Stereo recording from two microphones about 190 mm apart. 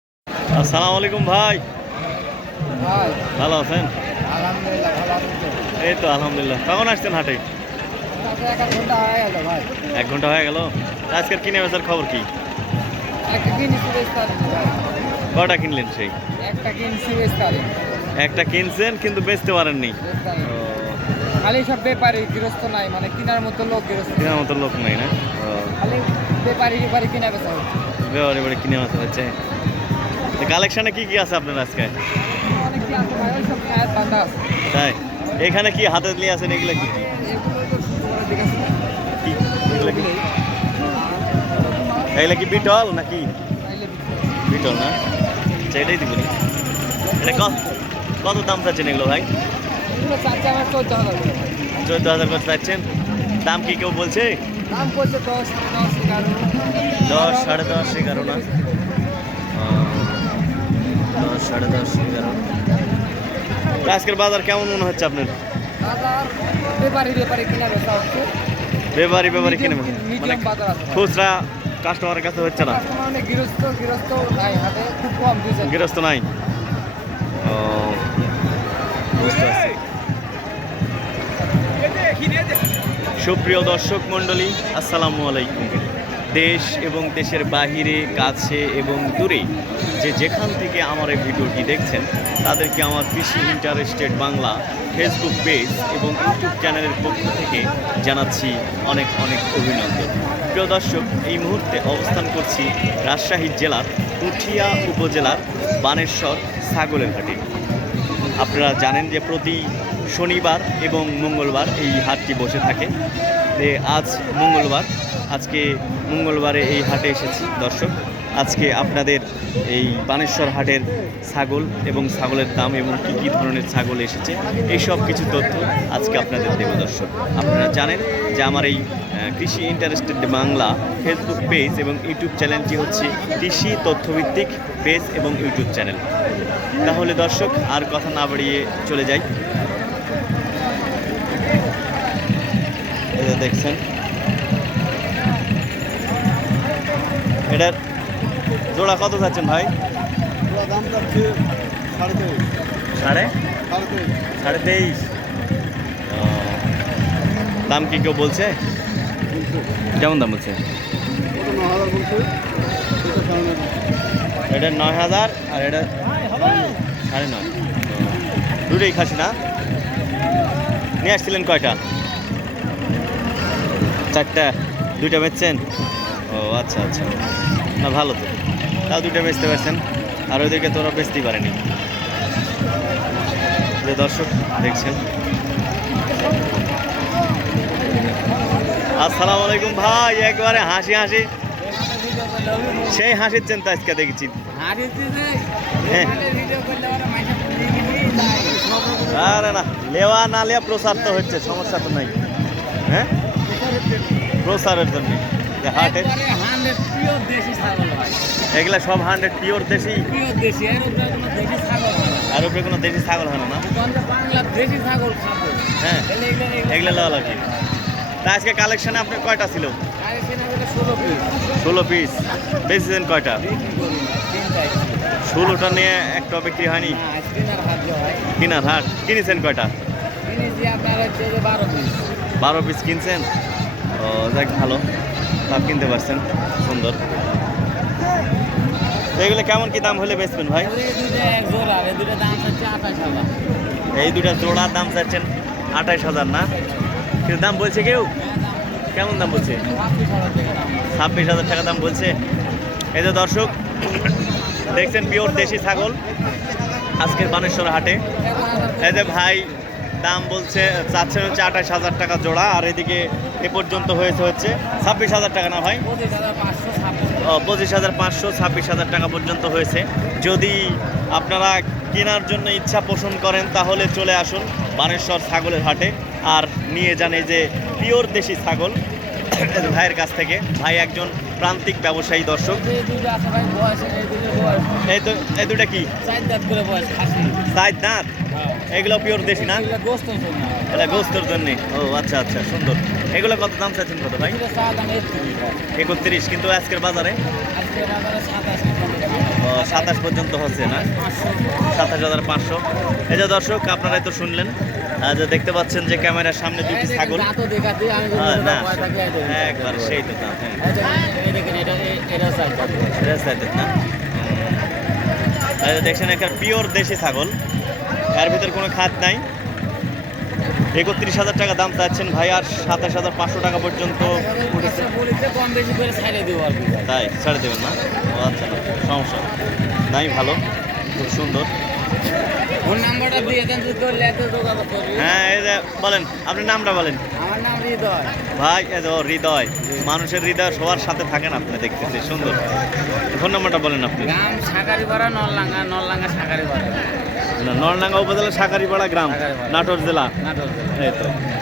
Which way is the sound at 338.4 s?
5° right (ahead or behind).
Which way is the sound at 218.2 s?
5° right (ahead or behind).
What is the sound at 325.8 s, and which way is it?
Speech, 35° right (ahead or behind).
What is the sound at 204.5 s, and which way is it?
Speech, 5° right (ahead or behind).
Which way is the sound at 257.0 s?
5° right (ahead or behind).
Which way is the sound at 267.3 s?
10° right (ahead or behind).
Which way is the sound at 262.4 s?
15° right (ahead or behind).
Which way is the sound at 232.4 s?
10° right (ahead or behind).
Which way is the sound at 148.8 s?
Centre (ahead or behind).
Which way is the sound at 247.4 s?
10° right (ahead or behind).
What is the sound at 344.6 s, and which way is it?
Speech, 10° right (ahead or behind).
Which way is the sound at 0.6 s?
10° right (ahead or behind).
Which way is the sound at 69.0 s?
5° right (ahead or behind).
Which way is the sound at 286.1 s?
35° right (ahead or behind).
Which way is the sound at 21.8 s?
65° right (ahead or behind).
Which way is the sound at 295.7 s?
10° right (ahead or behind).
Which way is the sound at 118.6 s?
15° right (ahead or behind).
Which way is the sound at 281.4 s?
5° right (ahead or behind).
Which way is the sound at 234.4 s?
20° right (ahead or behind).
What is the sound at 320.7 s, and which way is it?
Speech, centre (ahead or behind).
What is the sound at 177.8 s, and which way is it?
Speech, 10° right (ahead or behind).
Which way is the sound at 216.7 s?
5° right (ahead or behind).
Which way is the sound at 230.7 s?
45° right (ahead or behind).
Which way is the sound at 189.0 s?
5° right (ahead or behind).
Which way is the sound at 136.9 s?
5° right (ahead or behind).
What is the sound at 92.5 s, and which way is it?
Speech, 5° right (ahead or behind).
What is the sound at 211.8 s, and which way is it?
Sheep, 20° right (ahead or behind).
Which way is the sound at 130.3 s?
5° right (ahead or behind).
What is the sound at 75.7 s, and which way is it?
Speech, 5° right (ahead or behind).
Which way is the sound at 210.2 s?
45° right (ahead or behind).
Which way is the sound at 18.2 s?
10° right (ahead or behind).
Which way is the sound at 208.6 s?
5° right (ahead or behind).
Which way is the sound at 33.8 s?
55° right (ahead or behind).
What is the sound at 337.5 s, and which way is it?
Speech, 40° right (ahead or behind).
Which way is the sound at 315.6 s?
5° right (ahead or behind).